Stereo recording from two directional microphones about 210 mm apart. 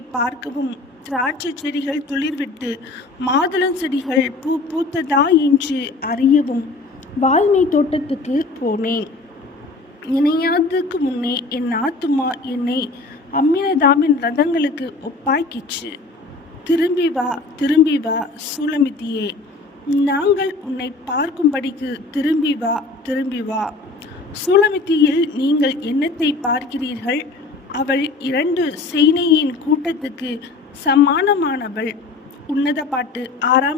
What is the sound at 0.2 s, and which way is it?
Speech, 55° left (ahead or behind).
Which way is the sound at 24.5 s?
55° left (ahead or behind).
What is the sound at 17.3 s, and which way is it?
A woman's voice, 55° left (ahead or behind).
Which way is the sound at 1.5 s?
55° left (ahead or behind).